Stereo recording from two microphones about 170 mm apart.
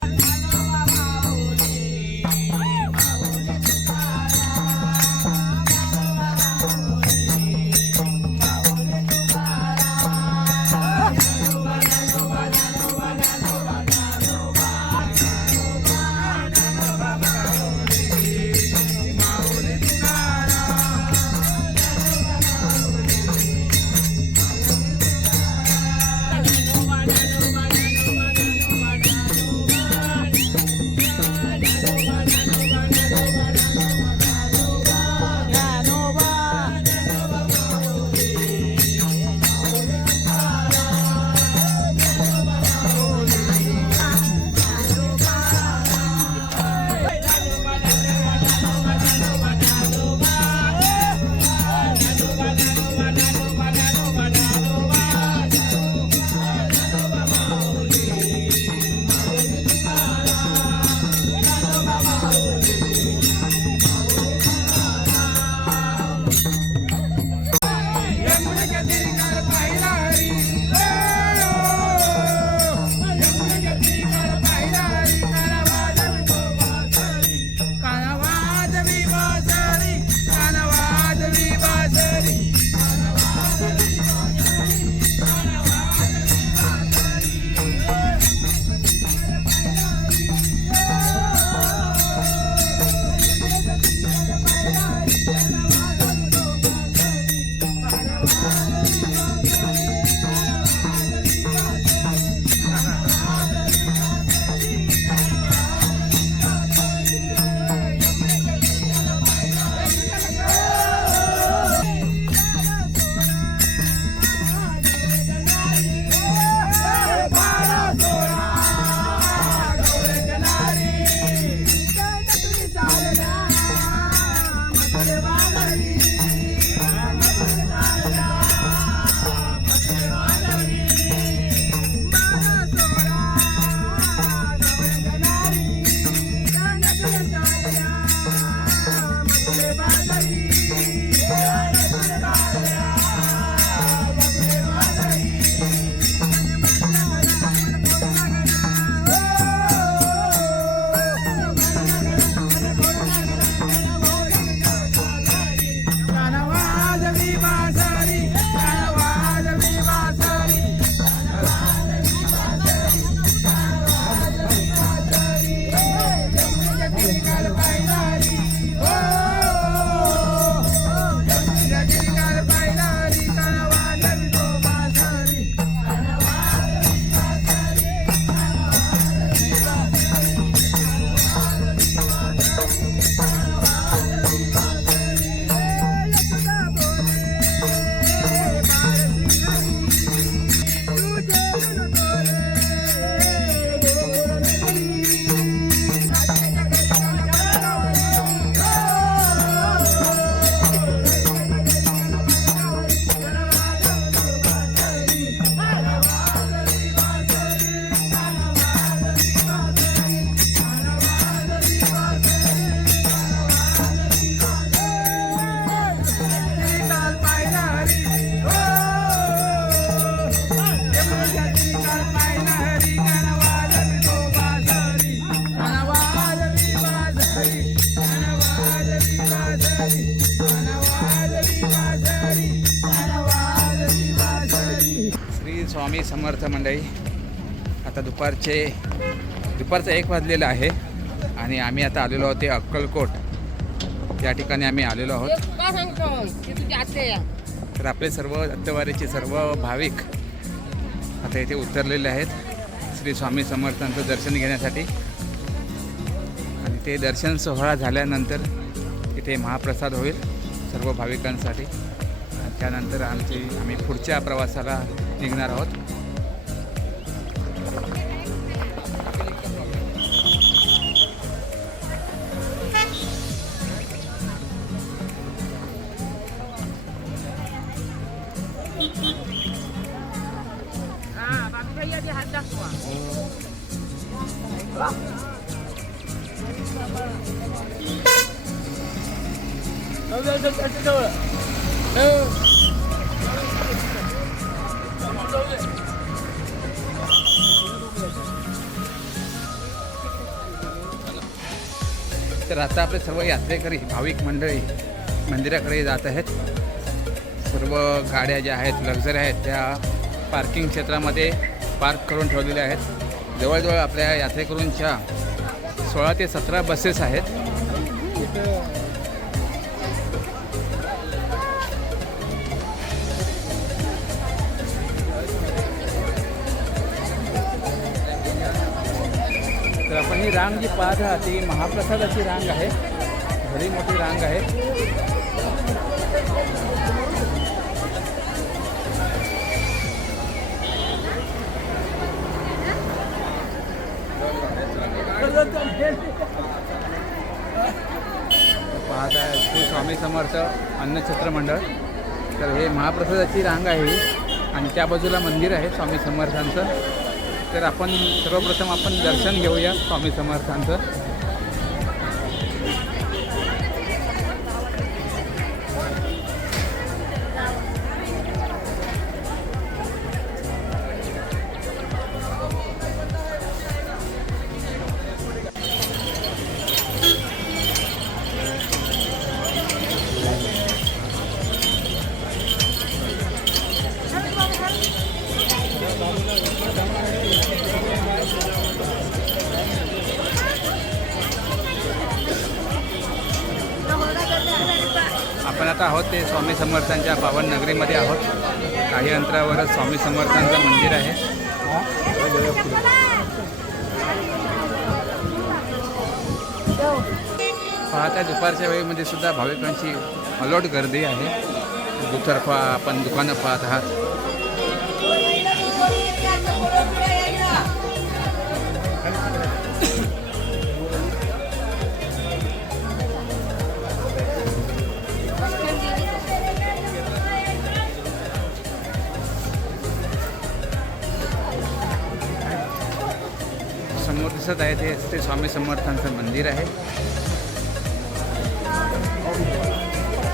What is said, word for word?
स्वामी समर्थ मंडळी, आता दुपारचे दुपारचं एक वाजलेलं आहे आणि आम्ही आता आलेलो आहोत ते अक्कलकोट या ठिकाणी आम्ही आलेलो आहोत. तर आपले सर्व दत्तवारीचे सर्व भाविक आता इथे उतरलेले आहेत श्री स्वामी समर्थांचं दर्शन घेण्यासाठी. आणि ते दर्शन सोहळा झाल्यानंतर इथे महाप्रसाद होईल सर्व भाविकांसाठी. त्यानंतर आमची आम्ही पुढच्या प्रवासाला निघणार आहोत. तर आता आपले सर्व यात्रेकरी भाविक मंडळी मंदिराकडे जात आहेत. सर्व गाड्या ज्या आहेत लक्झरी आहेत त्या पार्किंग क्षेत्रामध्ये पार्क करून ठेवलेल्या आहेत. जवळजवळ आपल्या यात्रेकरूंच्या सोळा ते सतरा बसेस आहेत. तर आपण ही रांग जी पाहत आहात ती महाप्रसादाची रांग आहे. भरी मोठी रांग आहे. पाहत आहे श्री स्वामी समर्थ अन्नछत्र मंडळ. तर हे महाप्रसादाची रांग आहे आणि त्या बाजूला मंदिर आहे स्वामी समर्थांचं. तर आपण सर्वप्रथम आपण दर्शन घेऊया स्वामी समर्थांचं. आपण आता आहोत ते स्वामी समर्थांच्या पावन नगरीमध्ये आहोत. काही अंतरावरच स्वामी समर्थांचं मंदिर आहे. पाहता दुपारच्या वेळेमध्ये सुद्धा भाविकांची अलोट गर्दी आहे. दुतर्फा आपण दुकानं पाहत आहात. समोर दिसत आहे ते श्री स्वामी समर्थांचं मंदिर आहे.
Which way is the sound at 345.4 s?
15° left (ahead or behind).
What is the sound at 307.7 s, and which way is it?
Speech, 5° left (ahead or behind).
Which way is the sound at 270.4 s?
70° left (ahead or behind).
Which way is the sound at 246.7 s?
65° left (ahead or behind).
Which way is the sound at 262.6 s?
10° right (ahead or behind).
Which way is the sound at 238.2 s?
Centre (ahead or behind).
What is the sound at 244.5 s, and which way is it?
Speech, 5° left (ahead or behind).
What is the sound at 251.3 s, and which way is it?
Speech, centre (ahead or behind).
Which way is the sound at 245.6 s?
85° left.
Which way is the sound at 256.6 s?
Centre (ahead or behind).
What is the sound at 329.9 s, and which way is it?
Speech, 5° left (ahead or behind).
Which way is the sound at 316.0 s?
5° left (ahead or behind).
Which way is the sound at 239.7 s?
5° left (ahead or behind).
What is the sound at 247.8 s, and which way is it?
Speech, centre (ahead or behind).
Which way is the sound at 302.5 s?
5° left (ahead or behind).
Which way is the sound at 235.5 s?
Centre (ahead or behind).